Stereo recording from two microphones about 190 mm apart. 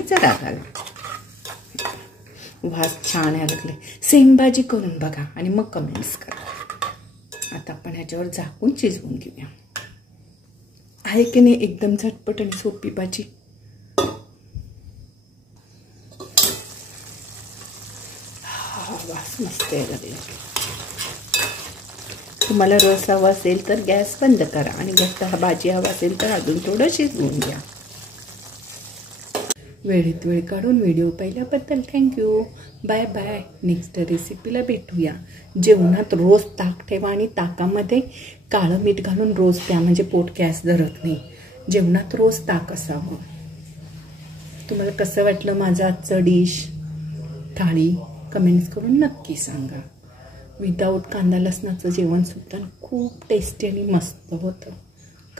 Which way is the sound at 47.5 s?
50° right (ahead or behind).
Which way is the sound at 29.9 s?
50° right (ahead or behind).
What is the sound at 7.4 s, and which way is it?
Cutlery, 55° left (ahead or behind).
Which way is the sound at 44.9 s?
45° right (ahead or behind).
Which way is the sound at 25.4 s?
40° left (ahead or behind).